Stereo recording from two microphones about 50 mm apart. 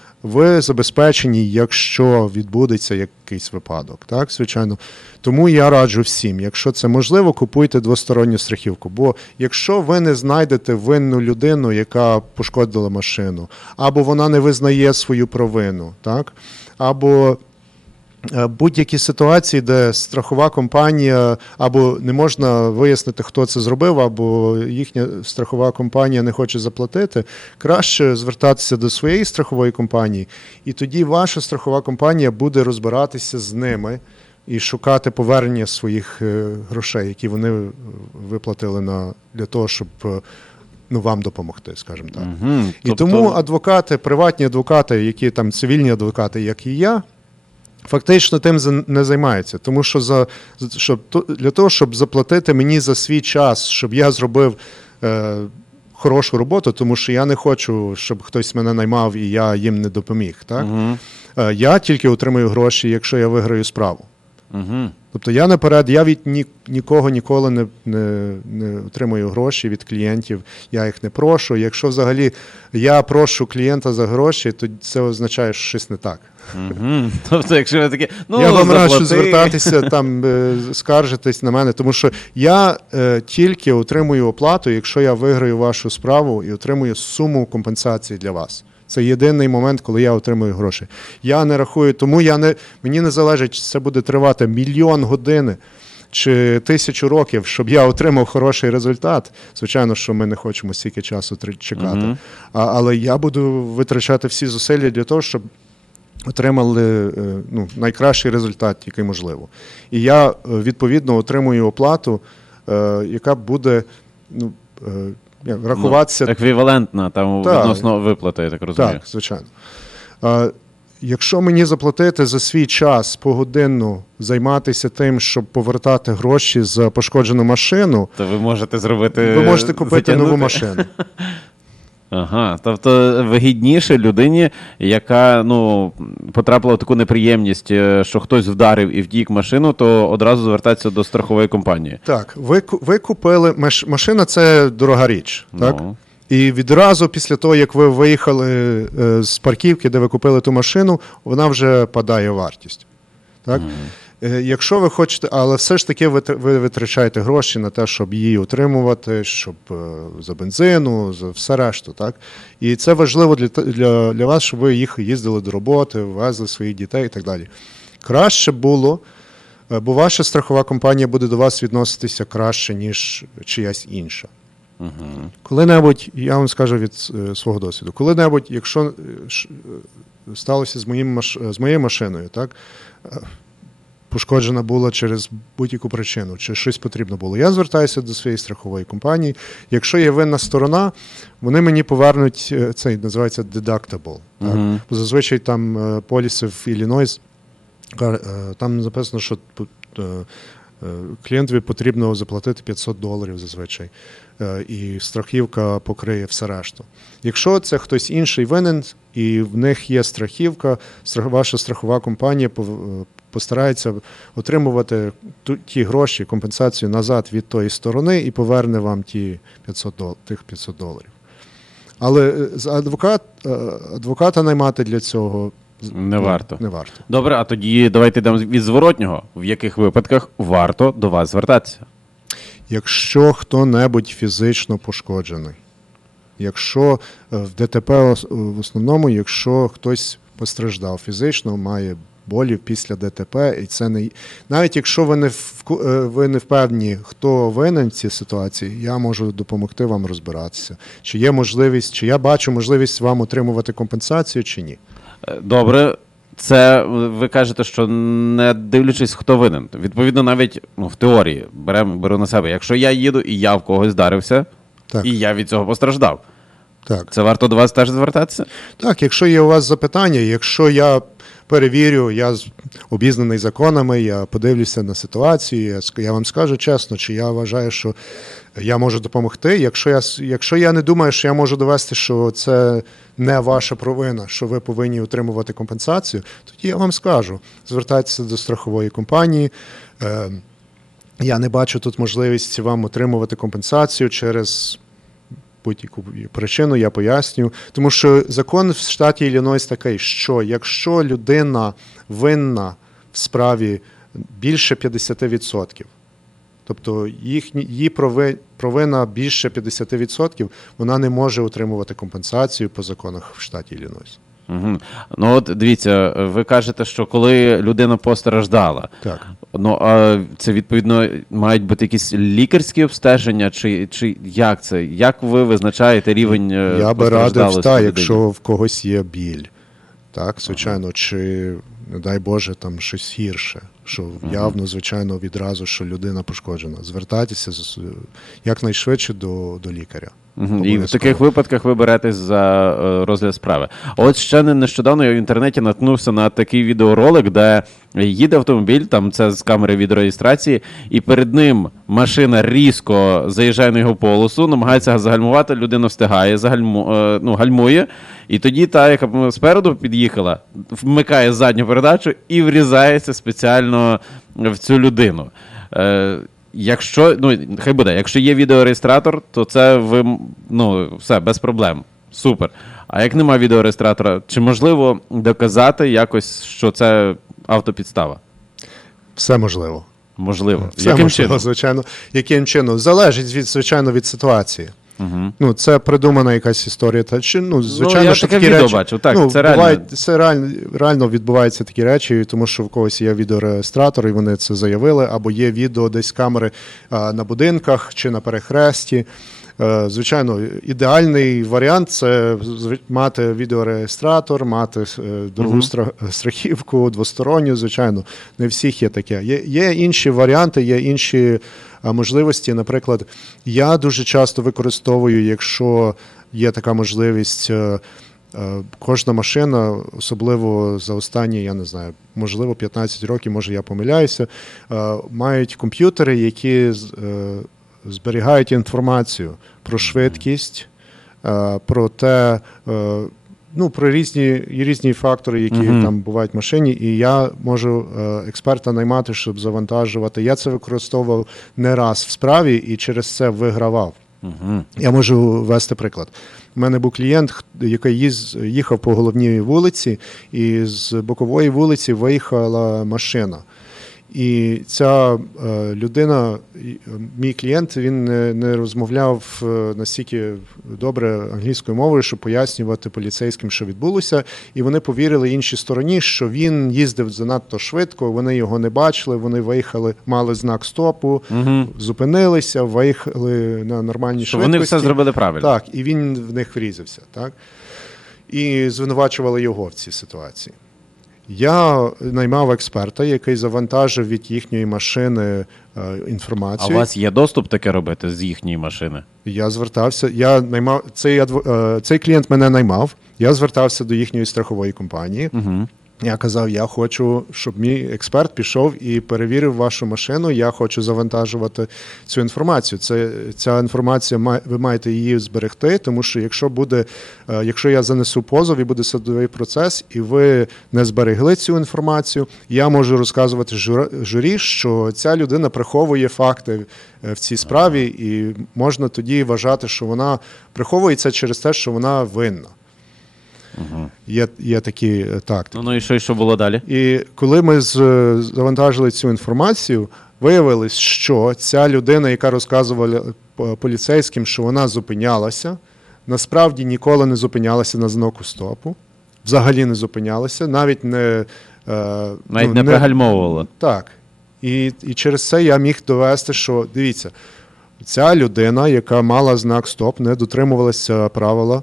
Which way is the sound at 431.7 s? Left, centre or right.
Centre.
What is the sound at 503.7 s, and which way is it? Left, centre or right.
Speech, centre.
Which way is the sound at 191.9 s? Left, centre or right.
Centre.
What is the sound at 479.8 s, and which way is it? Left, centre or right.
Speech, centre.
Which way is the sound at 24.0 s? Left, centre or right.
Centre.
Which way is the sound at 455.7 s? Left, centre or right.
Centre.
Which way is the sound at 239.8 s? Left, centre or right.
Centre.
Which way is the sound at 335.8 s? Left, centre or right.
Centre.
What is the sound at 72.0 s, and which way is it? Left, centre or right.
Speech, centre.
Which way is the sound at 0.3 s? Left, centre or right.
Centre.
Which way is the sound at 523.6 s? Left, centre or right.
Centre.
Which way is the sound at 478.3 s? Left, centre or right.
Centre.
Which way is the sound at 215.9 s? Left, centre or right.
Centre.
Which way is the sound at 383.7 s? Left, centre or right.
Centre.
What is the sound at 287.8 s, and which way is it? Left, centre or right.
Speech, centre.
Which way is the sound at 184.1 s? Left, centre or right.
Centre.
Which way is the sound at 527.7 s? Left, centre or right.
Centre.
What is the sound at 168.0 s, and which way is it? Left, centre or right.
Speech, centre.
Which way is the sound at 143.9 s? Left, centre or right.
Centre.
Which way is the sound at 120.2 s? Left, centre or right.
Centre.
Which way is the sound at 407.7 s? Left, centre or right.
Centre.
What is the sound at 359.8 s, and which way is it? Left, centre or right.
Speech, centre.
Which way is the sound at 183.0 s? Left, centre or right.
Centre.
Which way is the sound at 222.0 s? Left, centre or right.
Centre.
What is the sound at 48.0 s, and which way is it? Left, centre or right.
Speech, centre.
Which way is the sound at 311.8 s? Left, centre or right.
Centre.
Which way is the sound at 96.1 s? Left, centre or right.
Centre.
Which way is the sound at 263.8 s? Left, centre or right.
Centre.